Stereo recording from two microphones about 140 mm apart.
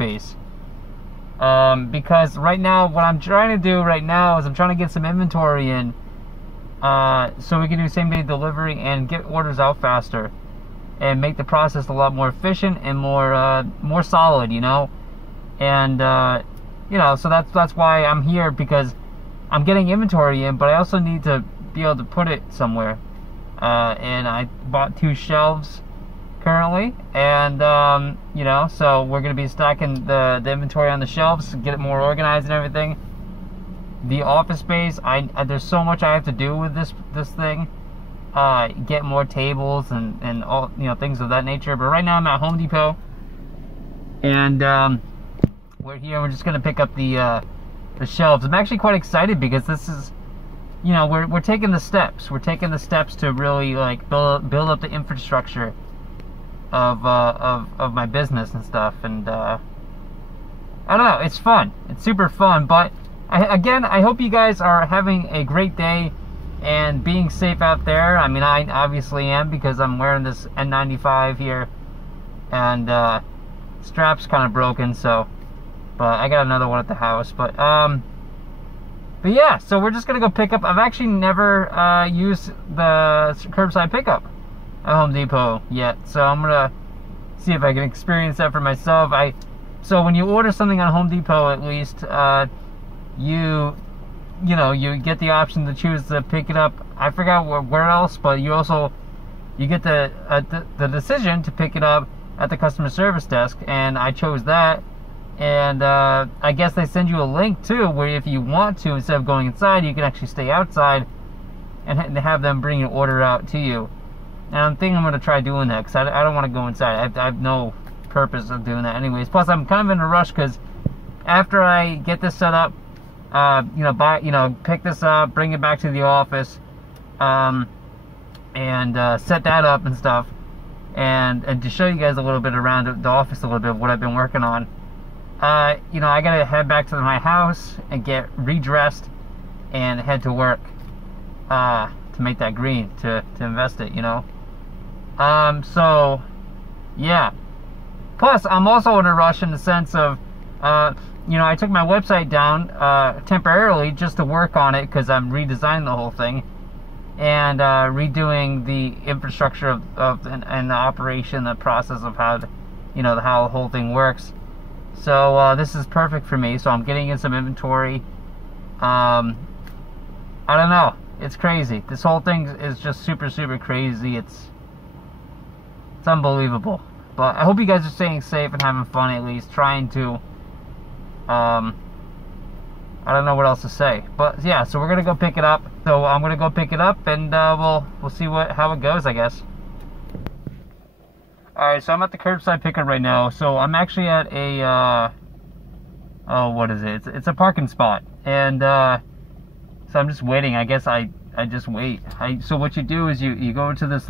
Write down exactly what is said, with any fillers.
space. Um, because right now, what I'm trying to do right now is I'm trying to get some inventory in, uh, so we can do same day delivery and get orders out faster, and make the process a lot more efficient and more uh, more solid, you know. And uh, you know, so that's that's why I'm here, because I'm getting inventory in, but I also need to be able to put it somewhere. Uh, and I bought two shelves currently, and um, you know, so we're gonna be stacking the, the inventory on the shelves, get it more organized and everything. The office space, I, I there's so much I have to do with this this thing. Uh, get more tables and and all, you know, things of that nature. But right now I'm at Home Depot, and um, we're here. We're just gonna pick up the uh, the shelves. I'm actually quite excited because this is, you know, we're we're taking the steps. We're taking the steps to really like build build up the infrastructure of uh, of of my business and stuff. And uh, I don't know, it's fun. It's super fun. But I, again, I hope you guys are having a great day and being safe out there. I mean, I obviously am, because I'm wearing this N ninety-five here, and uh, strap's kind of broken. So, but I got another one at the house. But um. But yeah, so we're just gonna go pick up. I've actually never uh, used the curbside pickup at Home Depot yet, so I'm gonna see if I can experience that for myself. I so when you order something on Home Depot, at least uh, you you know you get the option to choose to pick it up. I forgot where, where else, but you also you get the, uh, the the decision to pick it up at the customer service desk, and I chose that. And uh, I guess they send you a link too, where if you want to, instead of going inside, you can actually stay outside and have them bring your order out to you. And I'm thinking I'm going to try doing that, because I, I don't want to go inside. I, I have no purpose of doing that anyways. Plus, I'm kind of in a rush, because after I get this set up, uh, you know, buy, you know, pick this up, bring it back to the office, um, and uh, set that up and stuff, and and to show you guys a little bit around the office, a little bit of what I've been working on. Uh, you know, I gotta head back to my house and get redressed and head to work uh, to make that green, to, to invest it, you know. Um, so, yeah. Plus, I'm also in a rush in the sense of, uh, you know, I took my website down uh, temporarily just to work on it, because I'm redesigning the whole thing and uh, redoing the infrastructure of, of and, and the operation, the process of how, to, you know, how the whole thing works. So uh, this is perfect for me. So I'm getting in some inventory. Um, I don't know. It's crazy. This whole thing is just super, super crazy. It's it's unbelievable. But I hope you guys are staying safe and having fun, at least. Trying to. Um, I don't know what else to say. But yeah, so we're gonna go pick it up. So I'm gonna go pick it up, and uh, we'll we'll see what how it goes, I guess. Alright, so I'm at the curbside pickup right now. So I'm actually at a, uh, oh, what is it? It's, it's a parking spot. And, uh, so I'm just waiting. I guess I, I just wait. I, so what you do is you, you go to this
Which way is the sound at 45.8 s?
20° left (ahead or behind).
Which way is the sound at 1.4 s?
15° left (ahead or behind).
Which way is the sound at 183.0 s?
20° left (ahead or behind).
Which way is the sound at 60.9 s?
20° left (ahead or behind).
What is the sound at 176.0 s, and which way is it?
Speech, 15° left (ahead or behind).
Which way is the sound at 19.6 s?
20° left (ahead or behind).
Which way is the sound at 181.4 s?
20° left (ahead or behind).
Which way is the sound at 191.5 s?
10° left (ahead or behind).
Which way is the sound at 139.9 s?
15° left (ahead or behind).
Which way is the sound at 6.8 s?
10° left (ahead or behind).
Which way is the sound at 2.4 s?
25° left (ahead or behind).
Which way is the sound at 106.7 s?
20° left (ahead or behind).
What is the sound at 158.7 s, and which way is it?
Speech, 15° left (ahead or behind).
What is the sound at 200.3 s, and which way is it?
Speech, 5° left (ahead or behind).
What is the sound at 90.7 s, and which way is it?
Speech, 15° left (ahead or behind).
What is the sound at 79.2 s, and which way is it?
Speech, 20° left (ahead or behind).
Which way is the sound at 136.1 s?
15° left (ahead or behind).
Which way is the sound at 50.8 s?
15° left (ahead or behind).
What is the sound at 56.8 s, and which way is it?
Speech, 20° left (ahead or behind).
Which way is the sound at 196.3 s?
10° left (ahead or behind).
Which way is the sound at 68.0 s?
25° left (ahead or behind).